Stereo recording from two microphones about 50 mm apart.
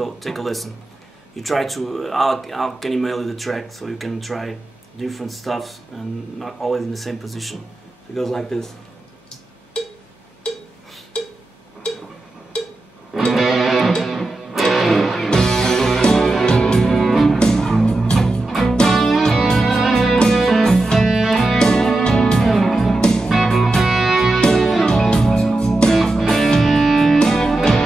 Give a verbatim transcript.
So take a listen. You try to, I'll, I'll can email you the track so you can try different stuff and not always in the same position. It goes like this.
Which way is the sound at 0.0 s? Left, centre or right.
Centre.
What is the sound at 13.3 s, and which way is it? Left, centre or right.
Music, centre.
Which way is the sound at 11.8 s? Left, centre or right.
Centre.